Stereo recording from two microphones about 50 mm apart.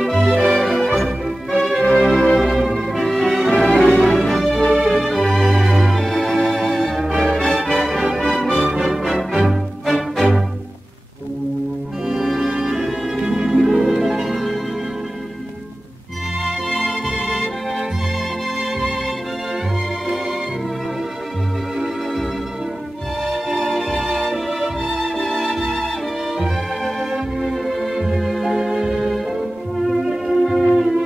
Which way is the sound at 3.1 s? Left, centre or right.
Centre.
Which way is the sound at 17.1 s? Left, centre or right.
Centre.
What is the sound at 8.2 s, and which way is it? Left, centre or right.
Music, centre.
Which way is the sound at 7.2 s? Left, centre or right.
Centre.